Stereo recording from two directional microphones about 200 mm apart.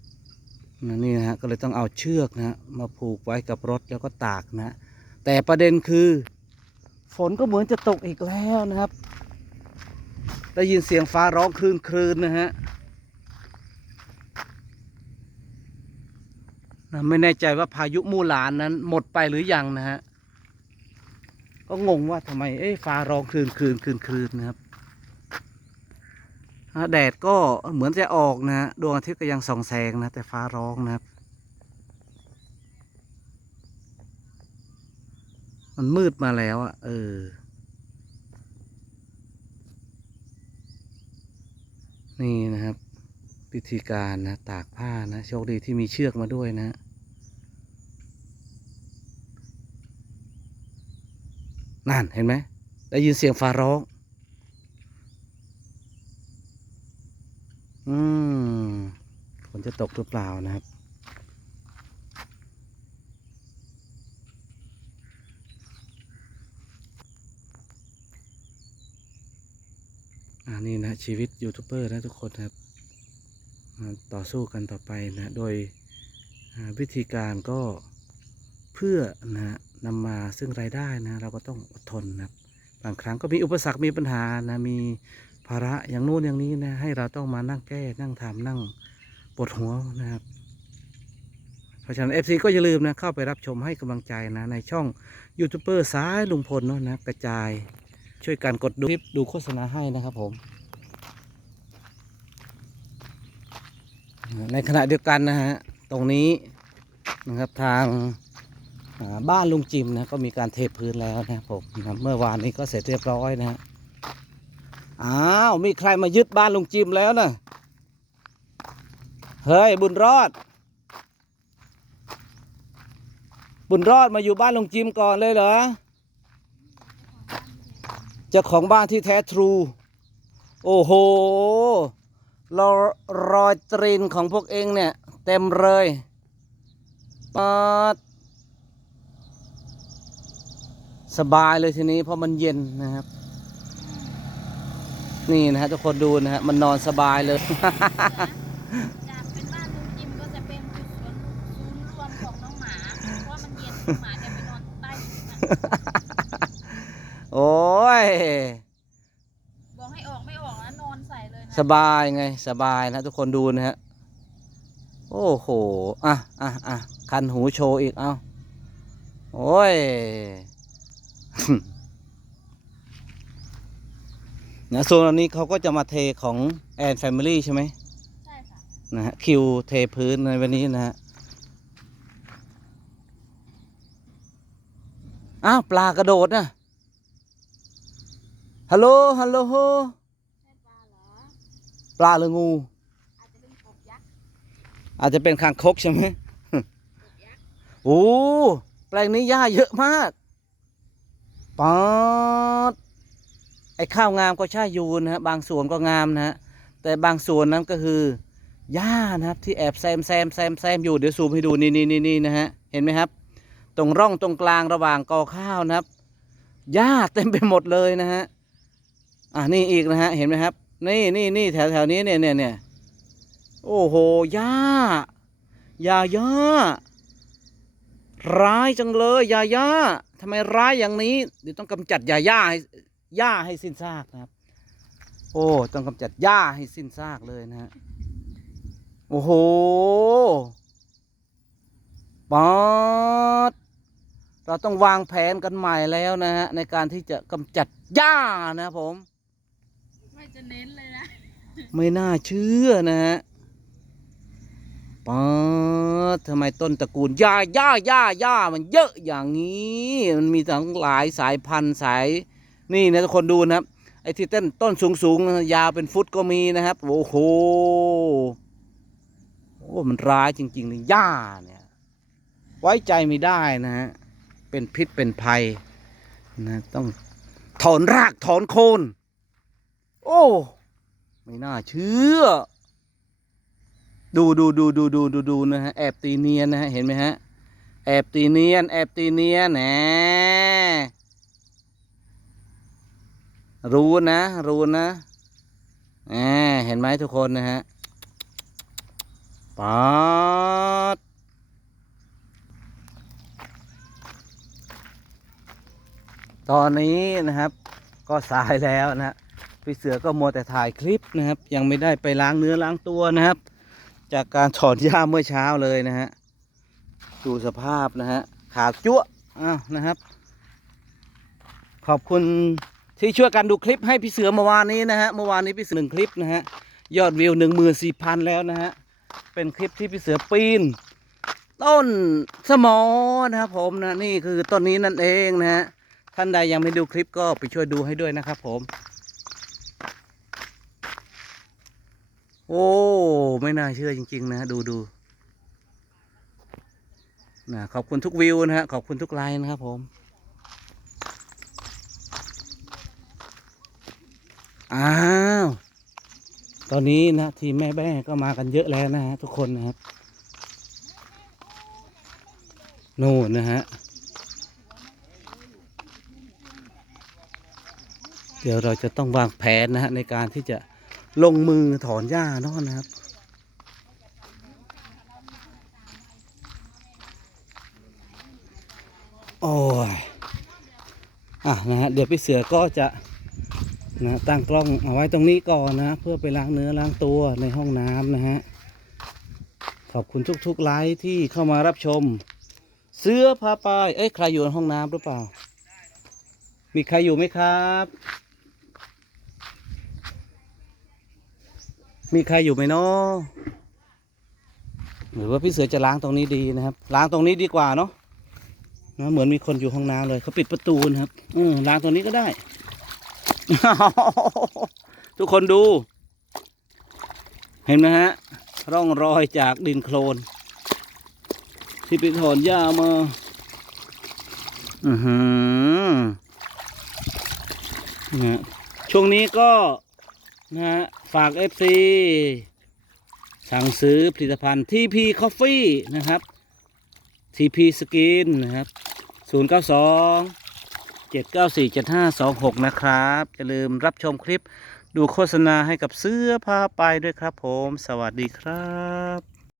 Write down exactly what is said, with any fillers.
นี่นะฮะก็เลยต้องเอาเชือกนะฮะมาผูกไว้กับรถแล้วก็ตากนะแต่ประเด็นคือฝนก็เหมือนจะตกอีกแล้วนะครับได้ยินเสียงฟ้าร้องคลื่นคลื่นนะฮะไม่แน่ใจว่าพายุมูหลานนั้นหมดไปหรือยังนะฮะก็งงว่าทำไมเอ๊ะฟ้าร้องคลื่นคลื่นคลื่นคลื่นนะครับแดดก็เหมือนจะออกนะฮะดวงอาทิตย์ก็ยังส่องแสงนะแต่ฟ้าร้องนะครับมันมืดมาแล้วอ่ะเออนี่นะครับวิธีการนะตากผ้านะโชคดีที่มีเชือกมาด้วยนะนั่นเห็นไหมได้ยินเสียงฟ้าร้องอืมฝนจะตกหรือเปล่านะครับอันนี้นะชีวิตยูทูบเบอร์นะทุกคนครับต่อสู้กันต่อไปนะโดยวิธีการก็เพื่อนะนำมาซึ่งรายได้นะเราก็ต้องอดทนนะครับบางครั้งก็มีอุปสรรคมีปัญหานะมีภาระอย่างโน้นอย่างนี้นะให้เราต้องมานั่งแก้นั่งทำนั่งปวดหัวนะครับเพราะฉะนั้น เอฟ ซี ก็อย่าลืมนะเข้าไปรับชมให้กำลังใจนะในช่องยูทูบเบอร์สายลุงพลเนาะนะกระจายช่วยกันกดดูคลิปดูโฆษณาให้นะครับผมในขณะเดียวกันนะฮะตรงนี้นะครับทางบ้านลุงจิมนะก็มีการเทพื้นแล้วนะครับผมเมื่อวานนี้ก็เสร็จเรียบร้อยนะฮะอ้าวมีใครมายึดบ้านลุงจิมแล้วนะเฮ้ยบุญรอดบุญรอดมาอยู่บ้านลุงจิมก่อนเลยเหรอเจ้าของบ้านที่แท้ทรูโอ้โหรอรอยตรีนของพวกเองเนี่ยเต็มเลยปัดสบายเลยทีนี้เพราะมันเย็นนะครับนี่นะฮะทุกคนดูนะฮะมันนอนสบายเลยจากเป็นบ้านลุงจิมก็จะเป็นจุดศูนย์รวมของน้องหมาเพราะมันเย็นหมาจะไปนอนใต้โอ้ยบอกให้ออกไม่ออกนะนอนใส่เลยนะสบายไงสบายนะทุกคนดูนะฮะโอ้โหอ่ะอ่ะอ่ะคันหูโชว์อีกเอาโอ้ยนะโซนนี้เขาก็จะมาเทของแอนแฟมิลี่ใช่ไหมใช่ค่ะนะฮะคิวเทพื้นในวันนี้นะฮะอ้าวปลากระโดดนะฮัลโหลฮัลโหลปลาเหรอปลาหรืองูอาจจะเป็นกบยักษ์อาจจะเป็นคางคกใช่ไหมโอ้แปลงนี้หญ้าเยอะมากป๊อดไอ้ข้าวงามก็ใช่อยู่นะฮะบางส่วนก็งามนะฮะแต่บางส่วนนั้นก็คือหญ้านะครับที่แอบแซมแซมแซมแซมอยู่เดี๋ยวซูมให้ดูนี่นี่นี่นี่นะฮะเห็นไหมครับตรงร่องตรงกลางระหว่างกอข้าวนะครับหญ้าเต็มไปหมดเลยนะฮะอ่ะนี่อีกนะฮะเห็นไหมครับนี่นี่นี่แถวแถวนี้เนี่ยเนี่ยเนี่ยโอ้โหหญ้าหญ้าหญ้าร้ายจังเลยหญ้าหญ้าทำไมร้ายอย่างนี้เดี๋ยวต้องกำจัดหญ้าหญ้าให้หญ้าให้สิ้นซากนะครับโอ้ต้องกำจัดหญ้าให้สิ้นซากเลยนะฮะโอ้โห ป๊อดเราต้องวางแผนกันใหม่แล้วนะฮะในการที่จะกำจัดหญ้านะผมไม่จะเน้นเลยนะไม่น่าเชื่อนะฮะป๊อดทำไมต้นตระกูลหญ้าหญ้าหญ้าหญ้ามันเยอะอย่างนี้มันมีทั้งหลายสายพันธุ์สายนี่นะทุกคนดูนะครับไอ้ที่ต้นต้นสูงสูงยาวเป็นฟุตก็มีนะครับโอ้โหโอ้มันร้ายจริงๆเลยหญ้าเนี่ยไว้ใจไม่ได้นะฮะเป็นพิษเป็นภัยนะต้องถอนรากถอนโคนโอ้ไม่น่าเชื่อดูดูดูดูดูดูดูนะฮะแอบตีเนียนนะฮะเห็นไหมฮะแอบตีเนียนแอบตีเนียนแหมรู้นะรู้นะแหมเห็นไหมทุกคนนะฮะป๊าดตอนนี้นะครับก็สายแล้วนะพี่เสือก็มัวแต่ถ่ายคลิปนะครับยังไม่ได้ไปล้างเนื้อล้างตัวนะครับจากการถอนหญ้าเมื่อเช้าเลยนะฮะดูสภาพนะฮะขาวจั๊วอ้าวนะครับขอบคุณที่ช่วยกันดูคลิปให้พี่เสือเมื่อวานนี้นะฮะเมื่อวานนี้พี่เสือหนึ่งคลิปนะฮะยอดวิวหนึ่งหมื่นสี่พันแล้วนะฮะเป็นคลิปที่พี่เสือปีนต้นสมอนะครับผมนะนี่คือต้นนี้นั่นเองนะฮะท่านใดยังไม่ดูคลิปก็ไปช่วยดูให้ด้วยนะครับผมโอ้ไม่น่าเชื่อจริงๆนะดูดูนะขอบคุณทุกวิวนะฮะขอบคุณทุกไลน์นะครับผมอ้าวตอนนี้นะทีมแม่แบ้ก็มากันเยอะแล้วนะฮะทุกคนนะครับโน่นนะฮะเดี๋ยวเราจะต้องวางแผนนะฮะในการที่จะลงมือถอนหญ้าเนาะนะครับโอ้ยอ่ะนะฮะเดี๋ยวพี่เสือก็จะนะตั้งกล้องเอาไว้ตรงนี้ก่อนนะเพื่อไปล้างเนื้อล้างตัวในห้องน้ำนะฮะขอบคุณทุกๆไลค์ที่เข้ามารับชมเสือพาไปเอ้ยใครอยู่ในห้องน้ำหรือเปล่ามีใครอยู่ไหมครับมีใครอยู่ไหมเนาะหรือว่าพี่เสือจะล้างตรงนี้ดีนะครับล้างตรงนี้ดีกว่าเนาะนะเหมือนมีคนอยู่ห้องน้ำเลยเขาปิดประตูนะครับเออล้างตรงนี้ก็ได้ทุกคนดูเห็นไหมฮะร่องรอยจากดินโคลนที่ไปถอนหญ้ามาอือหือนะช่วงนี้ก็นะฮะฝาก เอฟ ซี สั่งซื้อผลิตภัณฑ์ ที พี Coffee นะครับ ที พี Skin นะครับศูนย์ เก้า สอง เจ็ด เก้า สี่ เจ็ด ห้า สอง หกนะครับอย่าลืมรับชมคลิปดูโฆษณาให้กับเสื้อผ้าไปด้วยครับผมสวัสดีครับ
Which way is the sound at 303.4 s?
5° left (ahead or behind).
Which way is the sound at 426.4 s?
25° left (ahead or behind).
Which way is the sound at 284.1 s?
15° left (ahead or behind).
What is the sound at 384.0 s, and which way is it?
Speech, 45° left (ahead or behind).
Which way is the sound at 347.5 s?
5° left (ahead or behind).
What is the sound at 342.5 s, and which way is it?
Speech, 15° left (ahead or behind).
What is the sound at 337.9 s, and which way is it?
Speech, 20° left (ahead or behind).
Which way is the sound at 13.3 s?
Centre (ahead or behind).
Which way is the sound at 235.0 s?
15° right (ahead or behind).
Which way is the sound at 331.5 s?
25° left (ahead or behind).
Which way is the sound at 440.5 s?
10° left (ahead or behind).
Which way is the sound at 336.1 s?
30° left (ahead or behind).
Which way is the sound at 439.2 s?
55° left (ahead or behind).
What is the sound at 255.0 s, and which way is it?
Speech, 5° left (ahead or behind).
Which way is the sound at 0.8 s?
5° left (ahead or behind).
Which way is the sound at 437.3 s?
50° left (ahead or behind).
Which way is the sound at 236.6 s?
15° left (ahead or behind).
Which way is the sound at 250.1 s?
55° left (ahead or behind).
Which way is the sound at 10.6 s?
20° left (ahead or behind).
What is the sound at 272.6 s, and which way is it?
Speech, 20° left (ahead or behind).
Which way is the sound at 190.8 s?
60° left (ahead or behind).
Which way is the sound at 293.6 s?
10° left (ahead or behind).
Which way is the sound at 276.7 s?
Centre (ahead or behind).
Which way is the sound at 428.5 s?
20° left (ahead or behind).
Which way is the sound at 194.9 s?
25° left (ahead or behind).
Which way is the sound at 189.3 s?
15° left (ahead or behind).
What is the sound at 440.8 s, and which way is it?
Pour, 25° left (ahead or behind).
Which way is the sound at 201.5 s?
20° left (ahead or behind).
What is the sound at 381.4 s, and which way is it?
Speech, 30° left (ahead or behind).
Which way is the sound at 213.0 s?
5° left (ahead or behind).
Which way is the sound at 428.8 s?
40° left (ahead or behind).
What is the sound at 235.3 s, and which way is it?
Speech, 10° left (ahead or behind).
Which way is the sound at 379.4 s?
30° left (ahead or behind).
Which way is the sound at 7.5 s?
25° left (ahead or behind).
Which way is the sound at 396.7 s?
45° left (ahead or behind).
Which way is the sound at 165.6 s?
10° left (ahead or behind).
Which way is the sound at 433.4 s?
45° left (ahead or behind).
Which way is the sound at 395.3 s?
5° left (ahead or behind).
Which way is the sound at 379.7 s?
30° left (ahead or behind).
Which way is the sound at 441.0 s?
35° left (ahead or behind).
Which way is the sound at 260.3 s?
5° left (ahead or behind).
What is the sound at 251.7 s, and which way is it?
Speech, 5° left (ahead or behind).